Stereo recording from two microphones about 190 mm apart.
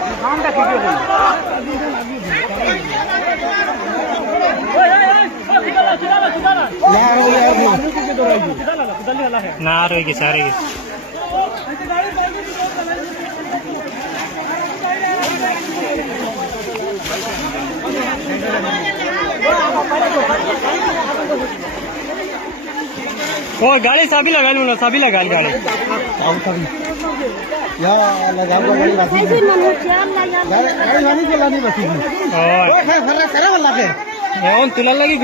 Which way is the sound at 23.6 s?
45° left (ahead or behind).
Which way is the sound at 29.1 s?
35° right (ahead or behind).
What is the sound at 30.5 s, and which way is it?
Speech, 45° left (ahead or behind).